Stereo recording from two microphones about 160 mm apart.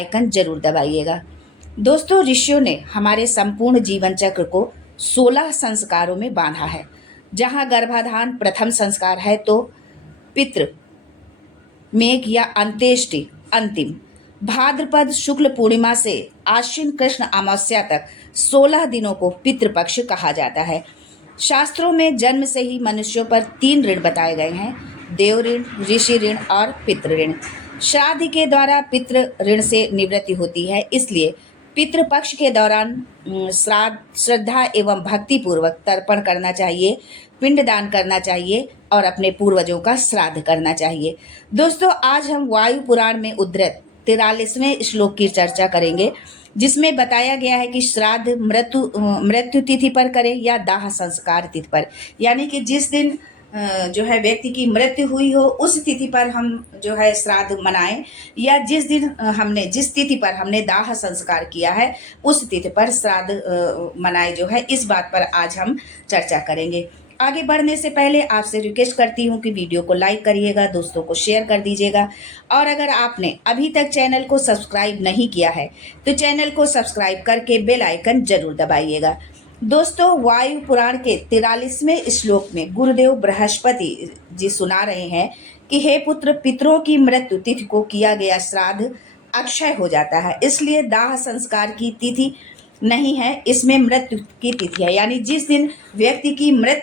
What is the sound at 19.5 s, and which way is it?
Speech, 35° left (ahead or behind).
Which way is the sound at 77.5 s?
45° left (ahead or behind).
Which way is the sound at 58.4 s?
45° left (ahead or behind).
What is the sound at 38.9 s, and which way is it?
A woman's voice, 35° left (ahead or behind).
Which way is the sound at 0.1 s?
35° left (ahead or behind).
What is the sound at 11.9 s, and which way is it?
A woman's voice, 35° left (ahead or behind).